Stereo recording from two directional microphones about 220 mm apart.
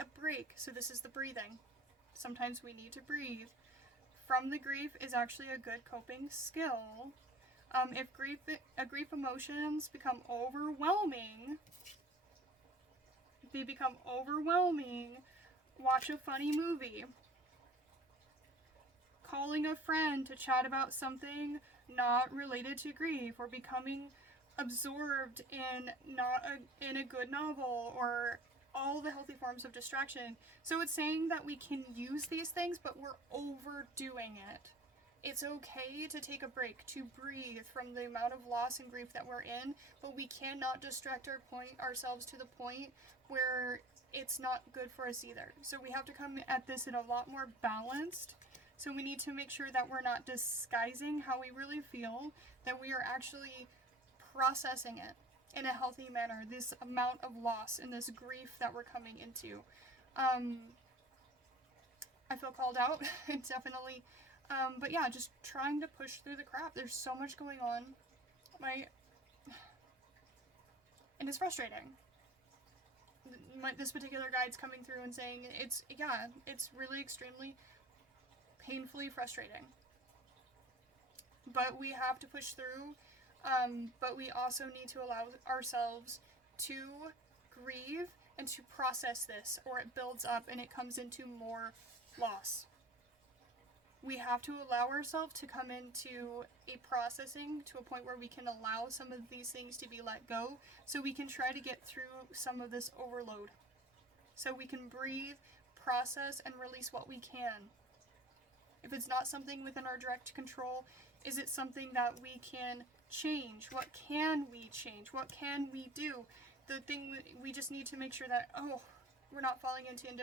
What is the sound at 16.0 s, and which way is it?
A woman's voice, 10° right (ahead or behind).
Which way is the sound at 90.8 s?
15° right (ahead or behind).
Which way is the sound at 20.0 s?
10° right (ahead or behind).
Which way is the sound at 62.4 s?
10° right (ahead or behind).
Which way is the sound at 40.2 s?
15° right (ahead or behind).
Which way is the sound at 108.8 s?
15° right (ahead or behind).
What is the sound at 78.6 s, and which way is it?
A woman's voice, 10° right (ahead or behind).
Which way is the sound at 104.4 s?
10° right (ahead or behind).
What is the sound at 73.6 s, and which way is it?
A woman's voice, 10° right (ahead or behind).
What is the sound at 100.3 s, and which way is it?
Speech, 10° right (ahead or behind).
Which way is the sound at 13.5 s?
10° right (ahead or behind).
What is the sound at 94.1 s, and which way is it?
Speech, 10° right (ahead or behind).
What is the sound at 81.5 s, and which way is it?
Speech, 10° right (ahead or behind).